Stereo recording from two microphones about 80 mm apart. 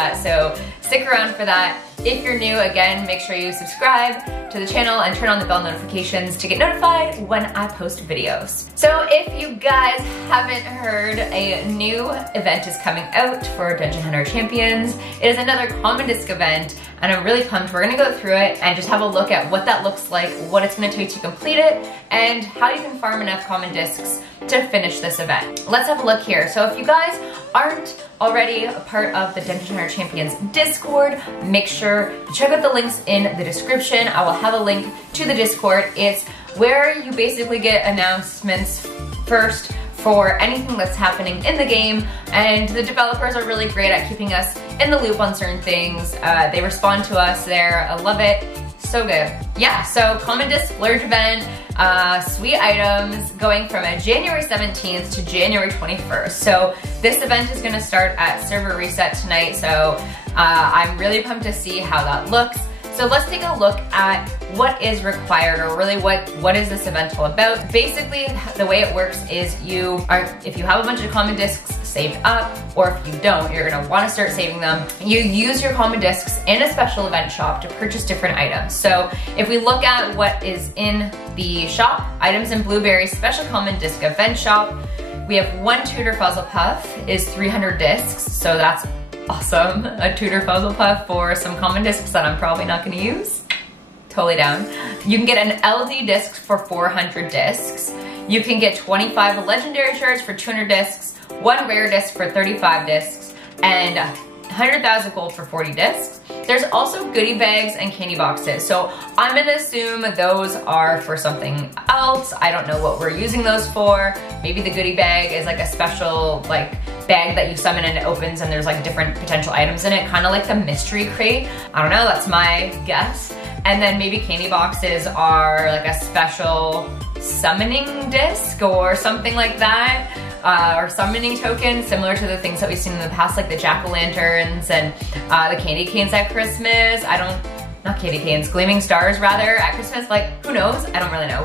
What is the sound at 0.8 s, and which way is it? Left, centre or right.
A woman's voice, centre.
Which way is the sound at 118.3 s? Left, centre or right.
Centre.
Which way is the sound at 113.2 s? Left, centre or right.
Centre.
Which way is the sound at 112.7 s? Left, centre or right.
Centre.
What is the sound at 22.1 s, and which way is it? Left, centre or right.
Speech, centre.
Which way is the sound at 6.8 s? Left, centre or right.
Centre.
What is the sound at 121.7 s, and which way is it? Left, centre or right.
A woman's voice, centre.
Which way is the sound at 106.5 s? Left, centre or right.
Centre.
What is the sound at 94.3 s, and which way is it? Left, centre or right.
Speech, centre.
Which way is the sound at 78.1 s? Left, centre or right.
Centre.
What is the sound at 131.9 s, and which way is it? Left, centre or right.
A woman's voice, centre.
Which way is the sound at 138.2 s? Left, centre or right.
Centre.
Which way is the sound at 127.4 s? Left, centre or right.
Centre.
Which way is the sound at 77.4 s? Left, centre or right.
Centre.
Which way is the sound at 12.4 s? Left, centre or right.
Centre.